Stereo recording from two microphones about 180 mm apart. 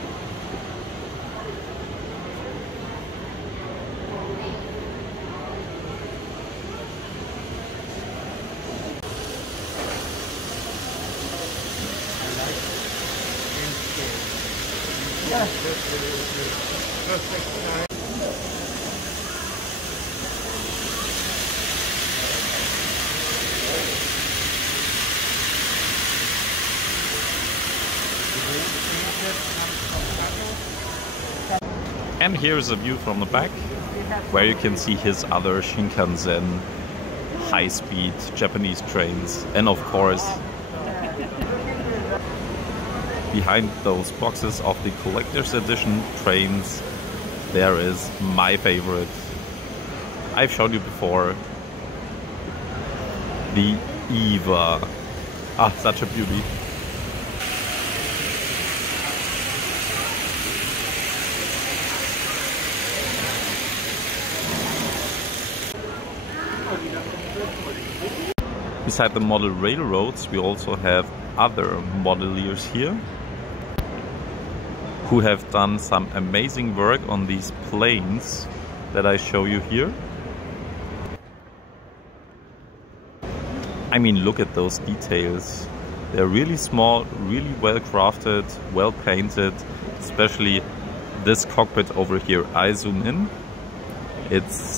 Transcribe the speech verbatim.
Yeah. And here is a view from the back, where you can see his other Shinkansen high-speed Japanese trains, and of course behind those boxes of the collector's edition trains there is my favorite. I've shown you before, the Eva. Ah, such a beauty. Beside the model railroads, we also have other modeliers here who have done some amazing work on these planes that I show you here. I mean, look at those details. They're really small, really well crafted, well painted, especially this cockpit over here. I zoom in. It's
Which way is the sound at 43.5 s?
20° left (ahead or behind).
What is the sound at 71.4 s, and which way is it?
Speech, 20° left (ahead or behind).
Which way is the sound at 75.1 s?
15° left (ahead or behind).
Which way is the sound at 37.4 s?
20° left (ahead or behind).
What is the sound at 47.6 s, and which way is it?
Speech, 20° left (ahead or behind).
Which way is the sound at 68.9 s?
20° left (ahead or behind).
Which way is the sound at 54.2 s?
15° left (ahead or behind).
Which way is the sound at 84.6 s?
5° left (ahead or behind).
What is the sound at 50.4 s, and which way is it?
Speech, 20° left (ahead or behind).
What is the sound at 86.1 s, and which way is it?
Speech, 20° left (ahead or behind).